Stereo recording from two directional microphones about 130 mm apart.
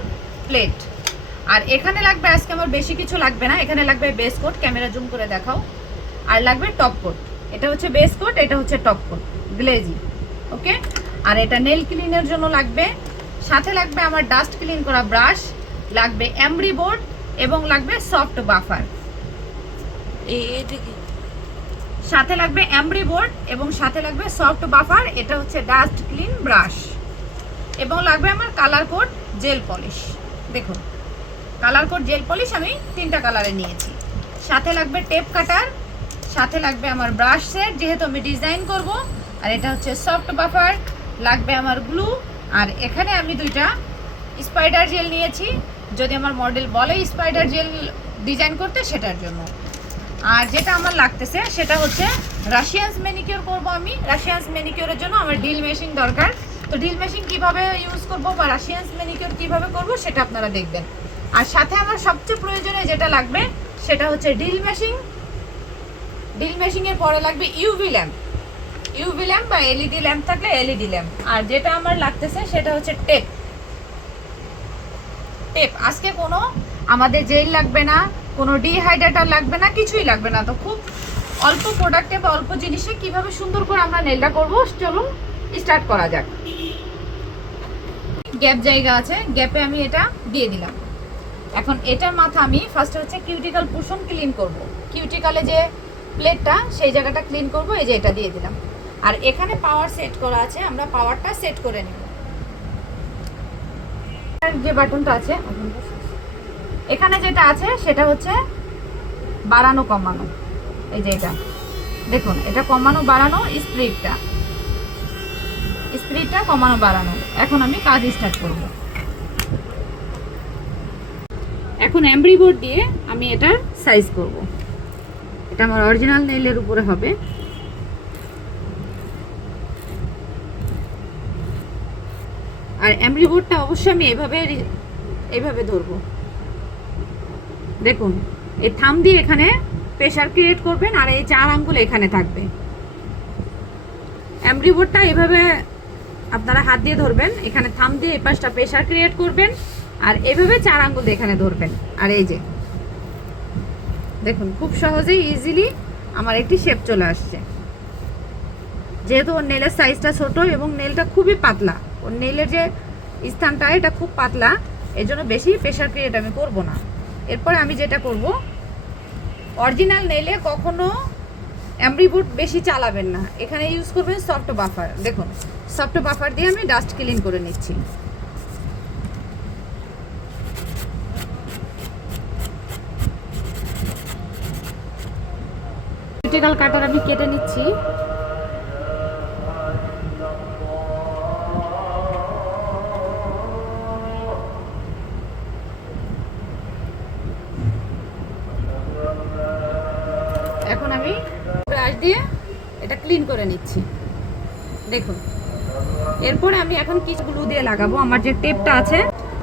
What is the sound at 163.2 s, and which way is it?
A woman's voice, 20° left (ahead or behind).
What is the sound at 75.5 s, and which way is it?
A woman's voice, 30° right (ahead or behind).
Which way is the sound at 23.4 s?
15° right (ahead or behind).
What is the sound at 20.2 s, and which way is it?
A woman's voice, 10° right (ahead or behind).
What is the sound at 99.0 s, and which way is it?
A woman's voice, 45° right (ahead or behind).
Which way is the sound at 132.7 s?
30° left (ahead or behind).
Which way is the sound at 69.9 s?
20° right (ahead or behind).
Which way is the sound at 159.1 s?
15° left (ahead or behind).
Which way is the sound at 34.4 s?
15° right (ahead or behind).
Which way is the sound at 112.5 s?
40° right (ahead or behind).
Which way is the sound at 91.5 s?
40° right (ahead or behind).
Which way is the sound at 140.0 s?
25° left (ahead or behind).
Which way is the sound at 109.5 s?
35° right (ahead or behind).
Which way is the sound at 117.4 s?
40° right (ahead or behind).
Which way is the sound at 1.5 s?
10° right (ahead or behind).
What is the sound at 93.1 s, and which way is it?
Speech, 15° right (ahead or behind).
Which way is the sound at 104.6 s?
30° right (ahead or behind).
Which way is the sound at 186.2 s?
30° left (ahead or behind).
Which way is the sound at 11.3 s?
10° right (ahead or behind).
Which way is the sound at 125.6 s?
25° left (ahead or behind).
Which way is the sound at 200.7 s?
25° left (ahead or behind).